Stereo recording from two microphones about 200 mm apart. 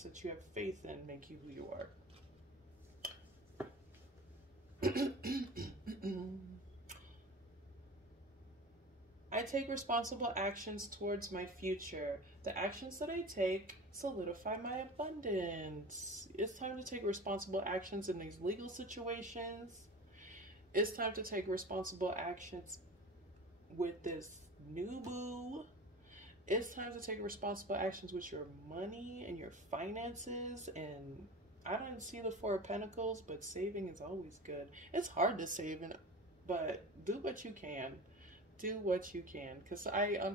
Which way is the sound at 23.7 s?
40° right (ahead or behind).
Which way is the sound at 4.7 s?
50° right (ahead or behind).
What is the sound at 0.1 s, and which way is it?
Speech, 40° right (ahead or behind).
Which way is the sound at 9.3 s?
40° right (ahead or behind).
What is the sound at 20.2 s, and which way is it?
Speech, 45° right (ahead or behind).